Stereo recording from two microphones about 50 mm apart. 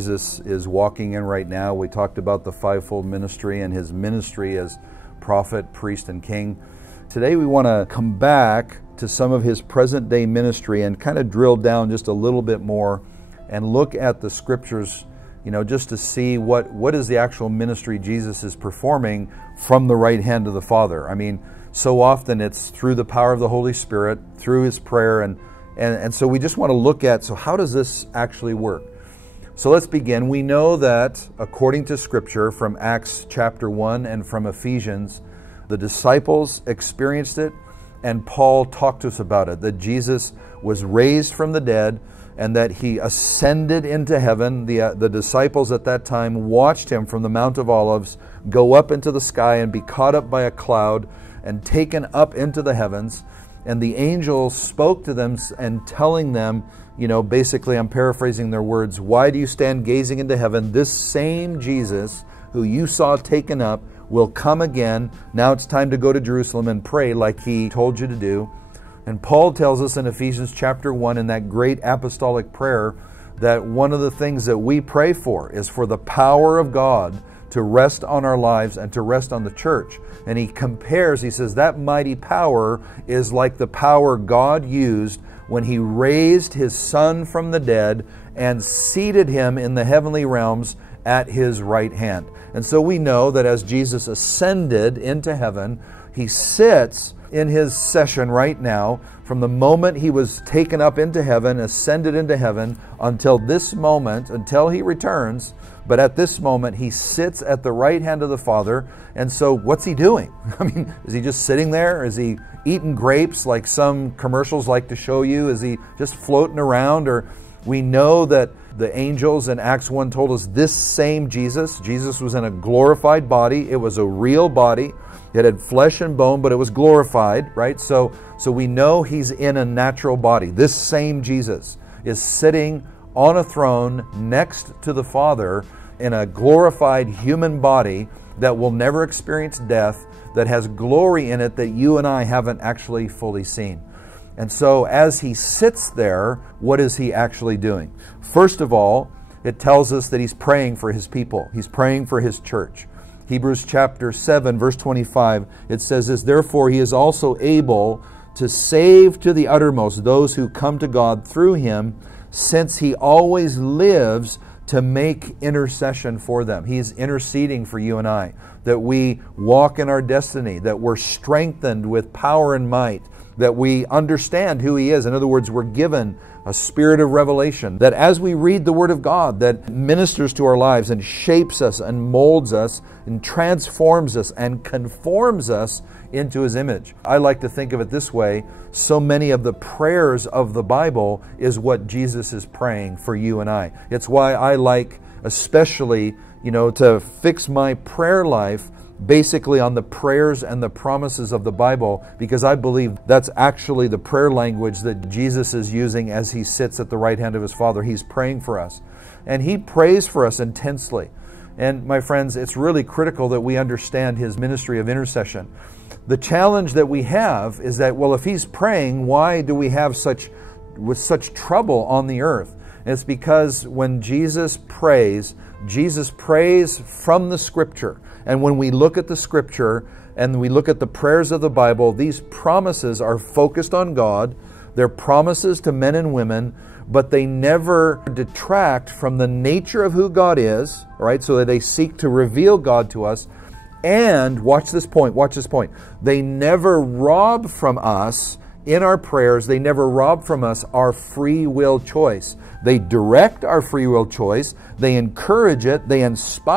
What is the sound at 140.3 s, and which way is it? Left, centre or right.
Speech, right.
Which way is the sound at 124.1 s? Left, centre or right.
Right.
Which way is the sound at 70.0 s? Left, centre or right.
Right.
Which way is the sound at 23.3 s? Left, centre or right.
Right.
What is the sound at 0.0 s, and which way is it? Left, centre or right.
Speech, right.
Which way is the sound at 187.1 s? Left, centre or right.
Right.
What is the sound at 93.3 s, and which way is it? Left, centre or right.
Speech, right.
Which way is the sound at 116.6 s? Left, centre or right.
Right.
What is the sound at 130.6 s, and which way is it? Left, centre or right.
Speech, right.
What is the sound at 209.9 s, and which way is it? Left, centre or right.
Speech, right.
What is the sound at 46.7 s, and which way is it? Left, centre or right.
Speech, right.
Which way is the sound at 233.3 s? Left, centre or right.
Right.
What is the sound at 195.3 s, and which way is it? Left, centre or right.
Speech, right.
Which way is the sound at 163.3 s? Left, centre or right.
Right.